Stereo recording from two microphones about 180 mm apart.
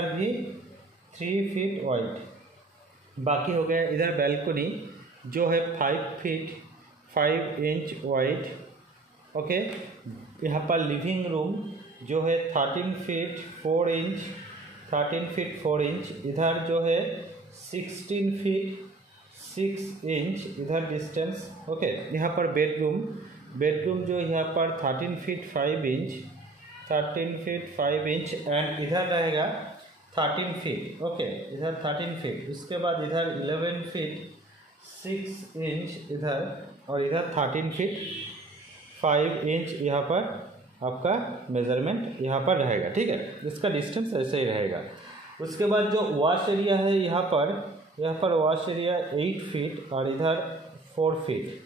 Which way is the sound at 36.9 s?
30° right (ahead or behind).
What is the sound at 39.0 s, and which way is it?
Speech, 40° right (ahead or behind).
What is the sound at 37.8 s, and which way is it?
Speech, 40° right (ahead or behind).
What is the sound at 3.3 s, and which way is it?
A man's voice, 50° right (ahead or behind).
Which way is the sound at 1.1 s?
40° right (ahead or behind).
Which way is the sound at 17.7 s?
40° right (ahead or behind).